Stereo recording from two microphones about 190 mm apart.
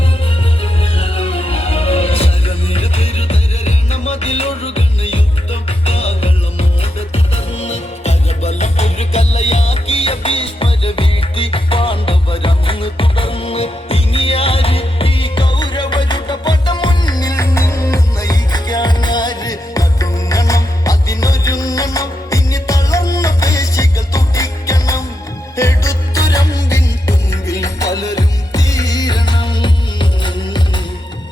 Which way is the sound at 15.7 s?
25° left (ahead or behind).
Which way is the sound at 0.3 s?
30° left (ahead or behind).